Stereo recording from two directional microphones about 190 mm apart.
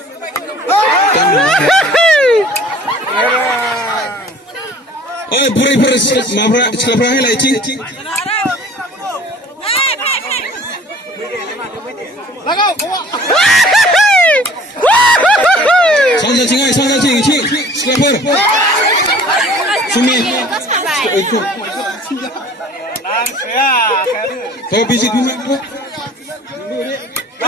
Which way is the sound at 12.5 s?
25° left (ahead or behind).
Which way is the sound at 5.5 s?
70° left (ahead or behind).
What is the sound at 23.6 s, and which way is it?
Speech, 50° left (ahead or behind).